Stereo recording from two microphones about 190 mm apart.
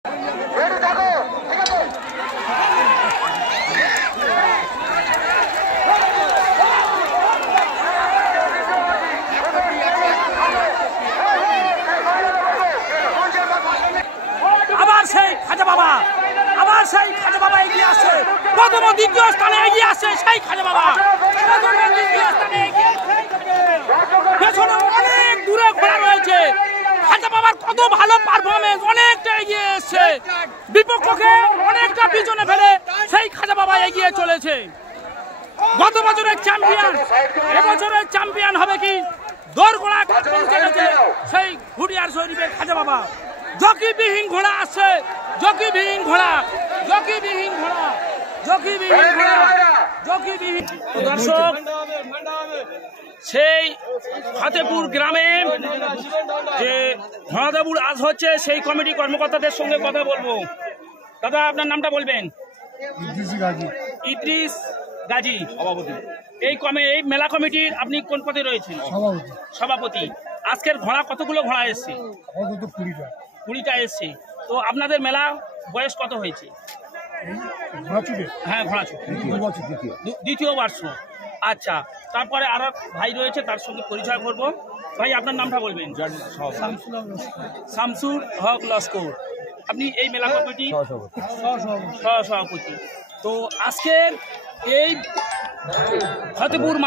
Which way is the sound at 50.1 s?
10° right (ahead or behind).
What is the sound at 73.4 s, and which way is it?
A man's voice, 5° right (ahead or behind).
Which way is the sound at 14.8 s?
10° right (ahead or behind).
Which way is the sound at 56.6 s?
10° right (ahead or behind).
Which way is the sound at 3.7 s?
55° right (ahead or behind).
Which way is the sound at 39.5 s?
5° right (ahead or behind).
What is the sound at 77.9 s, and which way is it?
Speech, 10° left (ahead or behind).